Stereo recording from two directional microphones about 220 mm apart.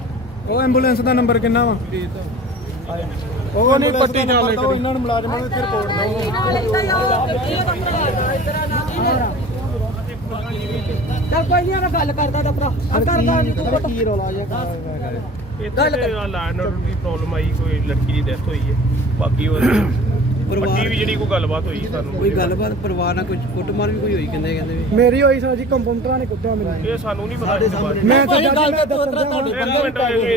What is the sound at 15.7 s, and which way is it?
Speech, 50° left (ahead or behind).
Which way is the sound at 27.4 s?
30° left (ahead or behind).